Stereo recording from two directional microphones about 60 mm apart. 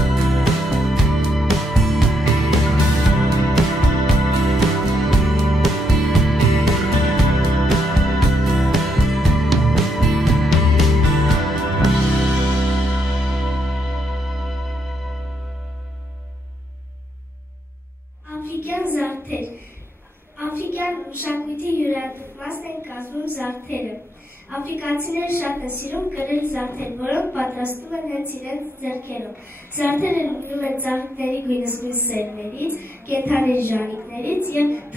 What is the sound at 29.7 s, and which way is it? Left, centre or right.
A woman's voice, right.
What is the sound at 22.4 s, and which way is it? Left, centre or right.
A woman's voice, right.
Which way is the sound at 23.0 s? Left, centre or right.
Left.